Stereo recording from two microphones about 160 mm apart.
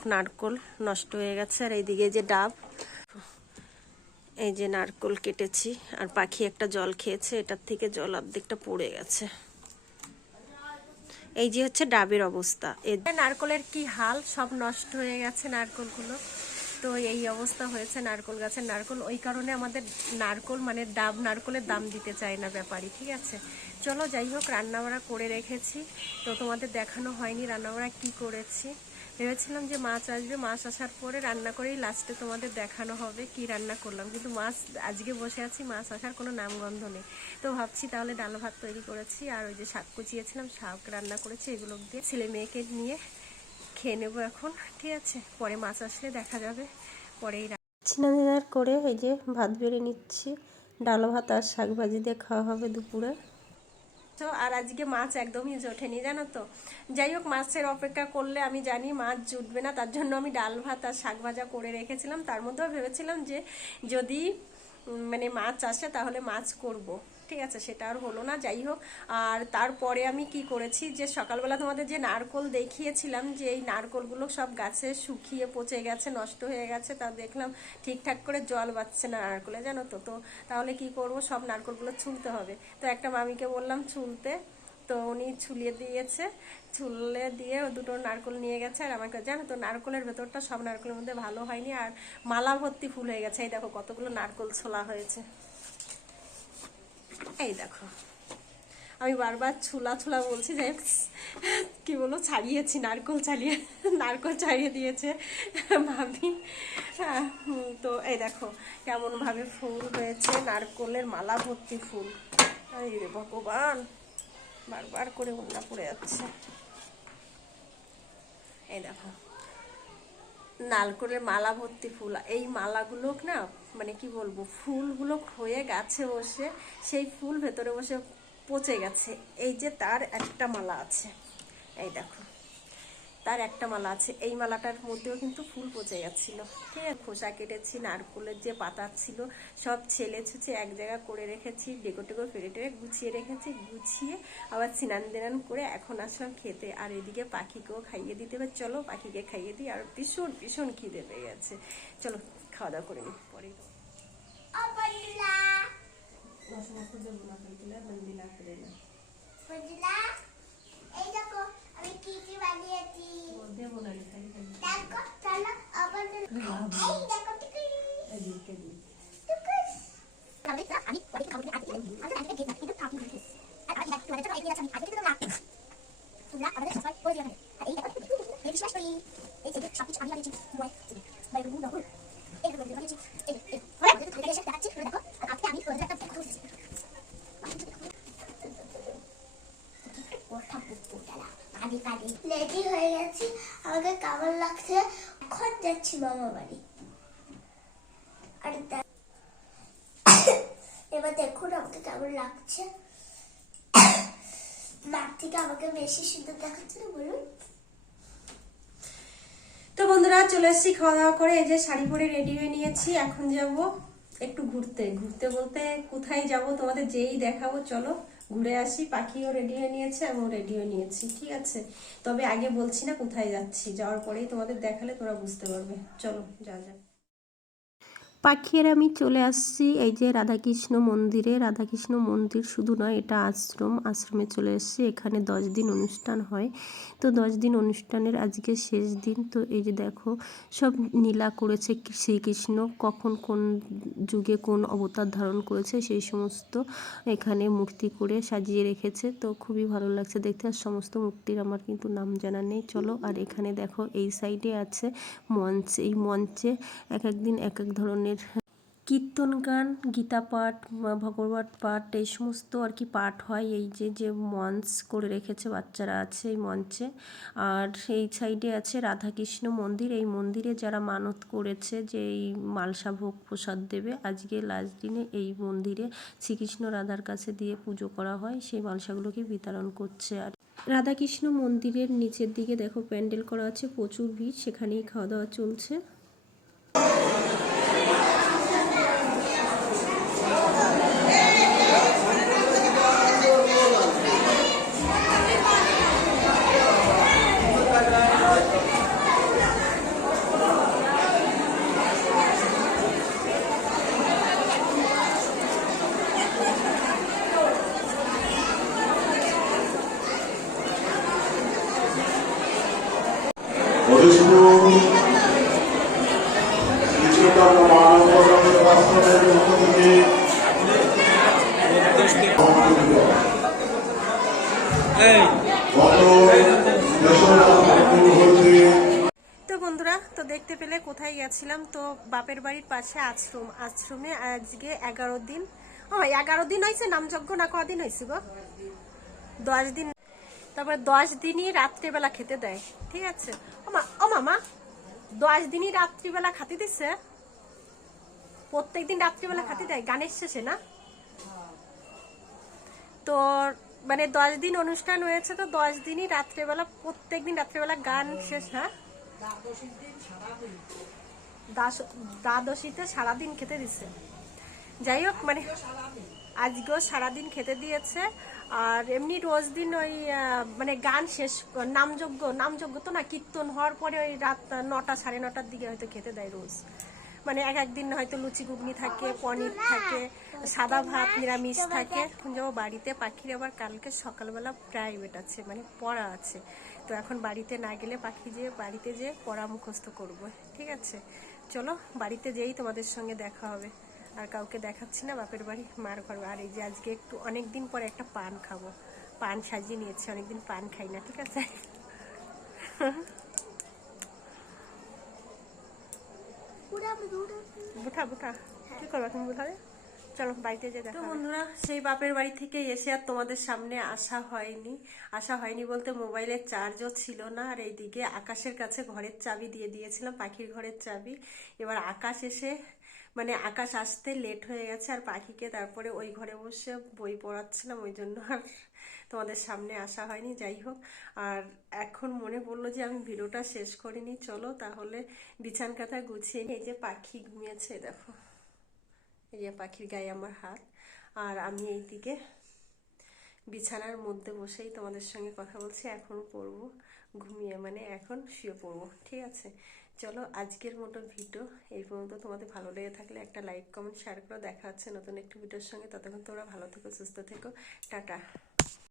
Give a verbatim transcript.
নারকোল নষ্ট হয়ে গেছে। আর এইদিকে যে ডাব, এই যে নারকোল কেটেছি, আর পাখি একটা জল খেয়েছে, এটার থেকে জল অর্ধেকটা পড়ে গেছে। এই যে হচ্ছে ডাবের অবস্থা। এই নারকোলের কি হাল, সব নষ্ট হয়ে গেছে নারকোলগুলো। তো এই অবস্থা হয়েছে নারকোল গাছের নারকোল। ওই কারণে আমাদের নারকোল মানে ডাব নারকোলের দাম দিতে চায় না ব্যাপারী, ঠিক আছে। চলো যাই হোক, রান্নাবাড়া করে রেখেছি, তো তোমাদের দেখানো হয়নি রান্নাবাড়া কি করেছি। ভেবেছিলাম যে মাছ আসবে, মাছ আসার পরে রান্না করেই লাস্টে তোমাদের দেখানো হবে কি রান্না করলাম, কিন্তু মাছ আজকে বসে আছি, মাছ আসার কোনো নামগন্ধ নেই। তো ভাবছি তাহলে ডাল ভাত তৈরি করেছি, আর ওই যে শাক কুচিয়েছিলাম শাক রান্না করেছি, এগুলো দিয়ে ছেলে মেয়েকে নিয়ে খেয়ে নেবো এখন, ঠিক আছে। পরে মাছ আসলে দেখা যাবে, পরেই রান্না করে এই যে ভাত বেড়ে নিচ্ছি, ডাল ভাত আর শাক ভাজি দিয়ে খাওয়া হবে দুপুরে। তো আর আজকে মাছ একদমই জোটেনি জানো তো। যাই হোক, মাছের অপেক্ষা করলে আমি জানি মাছ জুটবে না, তার জন্য আমি ডাল ভাত আর শাক ভাজা করে রেখেছিলাম। তার মধ্যেও ভেবেছিলাম যে যদি মানে মাছ আসে তাহলে মাছ করব, ঠিক আছে, সেটা আর হলো না। যাই হোক, আর তারপরে আমি কি করেছি, যে সকালবেলা তোমাদের যে নারকোল দেখিয়েছিলাম, যে এই নারকোলগুলো সব গাছে শুকিয়ে পচে গেছে, নষ্ট হয়ে গেছে, তা দেখলাম ঠিকঠাক করে জল বাচ্ছে না নারকোলে, জানো তো। তো তাহলে কি করব, সব নারকোলগুলো ছুলতে হবে। তো একটা মামিকে বললাম ছুলতে, তো উনি ছুলিয়ে দিয়েছে, ছুলে দিয়ে দুটো নারকোল নিয়ে গেছে। আর আমাকে জানো তো নারকোলের ভেতরটা সব নারকোলের মধ্যে ভালো হয়নি, আর মালা ভর্তি ফুল হয়ে গেছে। এই দেখো কতগুলো নারকোল ছোলা হয়েছে, এই দেখো। আমি বারবার ছুলা ছুলা বলছি, যাই কি বলো, ছাড়িয়েছি নারকোল, ছাড়িয়ে নারকোল ছাড়িয়ে দিয়েছে ভাবি। তো এই দেখো কেমন ভাবে ফুল হয়েছে, নারকোলের মালা ভর্তি ফুল। এই রে ভগবান, বারবার করে উন্না পড়ে যাচ্ছে। এই দেখো নারকোলের মালা ভর্তি ফুল। এই মালাগুলো না মানে কি বলবো, ফুলগুলো হয়ে গাছে বসে, সেই ফুল ভেতরে বসে পচে গেছে। এই যে তার একটা মালা আছে, এই দেখো তার একটা মালা আছে, এই মালাটার মধ্যেও কিন্তু ফুল পচে গেছিল, ঠিক আছে। খোসা কেটেছি, নারকোলের যে পাতা ছিল সব ছেলে ছুঁচে এক জায়গা করে রেখেছি, ডেকো টেকো ফেরে টেরে গুছিয়ে রেখেছি, গুছিয়ে আবার স্নান দেনান করে এখন আসলাম খেতে। আর এদিকে পাখিকেও খাইয়ে দিতে হবে, চলো পাখিকে খাইয়ে দিই, আর ভীষণ ভীষণ খিদে পেয়ে গেছে। চলো খাওয়া দাওয়া করে নিই, পরে রেডি হয়ে গেছি, আমাকে কেমন লাগছে, এখন যাচ্ছি মামা বাড়ি। আর এবার দেখুন আমাকে কেমন লাগছে, মার থেকে আমাকে বেশি সুন্দর দেখাচ্ছে না বলুন। তো বন্ধুরা চলে এসেছি খাওয়া দাওয়া করে, এই যে শাড়ি পরে রেডি হয়ে নিয়েছি, এখন যাব একটু ঘুরতে। ঘুরতে বলতে কোথায় যাব তোমাদের যেই দেখাবো, চলো ঘুরে আসি। পাখিও রেডি হয়ে নিয়েছে, আমিও রেডি হয়ে নিয়েছি, ঠিক আছে। তবে আগে বলছি না কোথায় যাচ্ছি, যাওয়ার পরেই তোমাদের দেখালে তোমরা বুঝতে পারবে। চলো যা যা। পাখির আমি চলে আসছি এই যে রাধাকৃষ্ণ মন্দিরে। রাধাকৃষ্ণ মন্দির শুধু নয়, এটা আশ্রম, আশ্রমে চলে এসেছি। এখানে দশ দিন অনুষ্ঠান হয়, তো দশ দিন অনুষ্ঠানের আজকে শেষ দিন। তো এই যে দেখো সব নীলা করেছে শ্রীকৃষ্ণ কখন কোন যুগে কোন অবতার ধারণ করেছে সেই সমস্ত এখানে মূর্তি করে সাজিয়ে রেখেছে। তো খুবই ভালো লাগছে দেখতে। আর সমস্ত মূর্তির আমার কিন্তু নাম জানা নেই। চলো, আর এখানে দেখো এই সাইডে আছে মঞ্চ। এই মঞ্চে এক একদিন এক এক ধরনের কীর্তন গান, গীতা পাঠ, ভগবত পাঠ এই সমস্ত আর কি পাঠ হয়। এই যে যে মঞ্চ করে রেখেছে বাচ্চারা আছে এই মঞ্চে। আর এই সাইডে আছে রাধাকৃষ্ণ মন্দির। এই মন্দিরে যারা মানত করেছে যে এই মালসা ভোগ প্রসাদ দেবে, আজকে লাস্ট দিনে এই মন্দিরে শ্রীকৃষ্ণ রাধার কাছে দিয়ে পুজো করা হয়, সেই মালসাগুলোকে বিতরণ করছে। আর রাধাকৃষ্ণ মন্দিরের নিচের দিকে দেখো প্যান্ডেল করা আছে, প্রচুর ভিড়, সেখানেই খাওয়া দাওয়া চলছে। তো বন্ধুরা, তো দেখতে পেলে কোথায় গেছিলাম। তো বাপের বাড়ির পাশে আশ্রম, আশ্রমে আজকে এগারো দিন ও এগারো দিন হয়েছে নামযজ্ঞ, না কদিন হয়েছে গো? দশ দিন। তারপরে দশ দিনই রাত্রিবেলা খেতে দেয়, ঠিক আছে? ও মামা, দশ দিনই রাত্রিবেলা খাতে দিচ্ছে, প্রত্যেক দিন রাত্রিবেলা খাতে দেয় গানের শেষে, না? তো মানে দশ দিন অনুষ্ঠান হয়েছে, তো দশ দিনই রাত্রেবেলা, প্রত্যেক দিন রাত্রেবেলা গান শেষ। হ্যাঁ, দ্বাদশীতে সারাদিন খেতে দিচ্ছে। যাই হোক, মানে আজকেও সারাদিন খেতে দিয়েছে। আর এমনি রোজ দিন ওই মানে গান শেষ, নামযজ্ঞ নামযজ্ঞ তো না, কীর্তন হওয়ার পরে ওই রাত নটা সাড়ে নটার দিকে হয়তো খেতে দেয় রোজ। মানে এক একদিন হয়তো লুচি ঘুগনি থাকে, পনির থাকে, সাদা ভাত, নিরামিষ থাকে। এখন যাবো বাড়িতে, পাখির আবার কালকে সকালবেলা প্রাইভেট আছে, মানে পড়া আছে। তো এখন বাড়িতে না গেলে পাখি যে বাড়িতে যে পড়া মুখস্থ করবো, ঠিক আছে? চলো বাড়িতে যেই তোমাদের সঙ্গে দেখা হবে। আর কাউকে দেখাচ্ছি না, বাপের বাড়ি মার ঘর। আর এই যে আজকে একটু অনেকদিন পরে একটা পান খাবো, পান সাজিয়ে নিয়েছি, অনেকদিন পান খাই না, ঠিক আছে? বুঠা বুঠা কি করবা তুমি বুঠারে? চলো বাড়িতে যে দেখো। বন্ধুরা, সেই বাপের বাড়ি থেকে এসে আর তোমাদের সামনে আসা হয়নি। আসা হয়নি বলতে মোবাইলের চার্জও ছিল না। আর এইদিকে আকাশের কাছে ঘরের চাবি দিয়ে দিয়েছিলাম, পাখির ঘরের চাবি। এবার আকাশ এসে মানে আকাশ আসতে লেট হয়ে গেছে। আর পাখিকে তারপরে ওই ঘরে বসে বই পড়াচ্ছিলাম, ওই জন্য আর তোমাদের সামনে আসা হয়নি। যাই হোক, আর এখন মনে পড়লো যে আমি ভিডিওটা শেষ করিনি। চলো তাহলে বিছান কাঁথা গুছিয়ে নিই। এই যে পাখি ঘুমিয়েছে, দেখো এই যে পাখির গায়ে আমার হাত। আর আমি এইদিকে বিছানার মধ্যে বসেই তোমাদের সঙ্গে কথা বলছি। এখন পড়বো ঘুমিয়ে, মানে এখন শুয়ে পড়বো, ঠিক আছে? চলো আজকের মতো ভিডিও এই পর্যন্ত। তোমাদের ভালো লেগে থাকলে একটা লাইক, কমেন্ট, শেয়ার করে দেখা হচ্ছে নতুন একটি ভিডিওর সঙ্গে। ততক্ষণ তোমরা ভালো থেকো, সুস্থ থেকো, টাটা।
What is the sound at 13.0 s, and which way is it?
Speech, 10° right (ahead or behind).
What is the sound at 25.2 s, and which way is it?
Speech, 15° right (ahead or behind).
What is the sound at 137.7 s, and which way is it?
A woman's voice, 10° right (ahead or behind).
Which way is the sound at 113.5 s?
15° right (ahead or behind).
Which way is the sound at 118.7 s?
5° right (ahead or behind).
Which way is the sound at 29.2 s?
10° right (ahead or behind).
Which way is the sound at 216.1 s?
Centre (ahead or behind).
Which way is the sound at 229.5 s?
25° left (ahead or behind).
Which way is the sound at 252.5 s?
15° left (ahead or behind).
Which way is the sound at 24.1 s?
5° right (ahead or behind).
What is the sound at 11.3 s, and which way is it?
Speech, centre (ahead or behind).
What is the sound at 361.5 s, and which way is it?
A woman's voice, 15° right (ahead or behind).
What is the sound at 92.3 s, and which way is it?
A woman's voice, 5° right (ahead or behind).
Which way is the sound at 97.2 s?
5° right (ahead or behind).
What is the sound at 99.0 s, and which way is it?
A woman's voice, 5° right (ahead or behind).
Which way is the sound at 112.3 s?
15° right (ahead or behind).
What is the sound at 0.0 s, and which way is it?
Speech, 10° right (ahead or behind).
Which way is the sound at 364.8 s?
15° right (ahead or behind).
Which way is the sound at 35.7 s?
Centre (ahead or behind).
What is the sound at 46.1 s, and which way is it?
A woman's voice, 10° right (ahead or behind).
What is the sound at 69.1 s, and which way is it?
A woman's voice, 5° right (ahead or behind).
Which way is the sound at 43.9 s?
5° right (ahead or behind).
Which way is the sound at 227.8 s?
20° left (ahead or behind).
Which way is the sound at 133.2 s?
10° right (ahead or behind).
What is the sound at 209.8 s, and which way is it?
A woman's voice, centre (ahead or behind).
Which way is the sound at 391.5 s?
15° right (ahead or behind).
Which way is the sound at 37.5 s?
10° right (ahead or behind).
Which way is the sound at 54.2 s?
5° right (ahead or behind).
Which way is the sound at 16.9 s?
10° right (ahead or behind).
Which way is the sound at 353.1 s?
10° right (ahead or behind).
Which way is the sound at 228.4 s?
20° left (ahead or behind).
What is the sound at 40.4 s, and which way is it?
Speech, centre (ahead or behind).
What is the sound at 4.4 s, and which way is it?
Speech, centre (ahead or behind).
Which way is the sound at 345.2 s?
15° right (ahead or behind).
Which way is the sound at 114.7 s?
10° right (ahead or behind).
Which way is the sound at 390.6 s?
10° right (ahead or behind).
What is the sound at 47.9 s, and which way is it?
Speech, 15° left (ahead or behind).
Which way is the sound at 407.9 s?
15° right (ahead or behind).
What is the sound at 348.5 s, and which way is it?
A woman's voice, 15° right (ahead or behind).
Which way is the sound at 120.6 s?
5° right (ahead or behind).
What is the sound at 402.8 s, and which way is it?
Speech, 10° right (ahead or behind).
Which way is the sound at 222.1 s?
Centre (ahead or behind).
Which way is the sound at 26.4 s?
5° right (ahead or behind).